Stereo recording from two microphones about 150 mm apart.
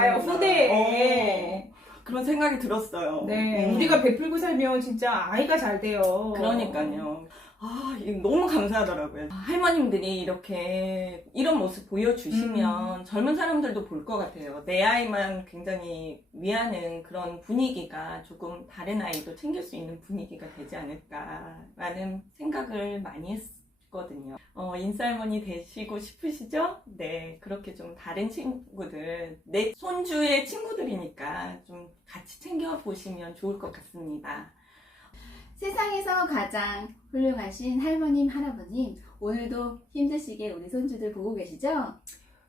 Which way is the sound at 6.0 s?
Centre (ahead or behind).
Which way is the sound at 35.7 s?
20° left (ahead or behind).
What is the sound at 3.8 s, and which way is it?
A woman's voice, 20° right (ahead or behind).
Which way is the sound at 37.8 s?
15° left (ahead or behind).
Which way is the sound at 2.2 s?
Centre (ahead or behind).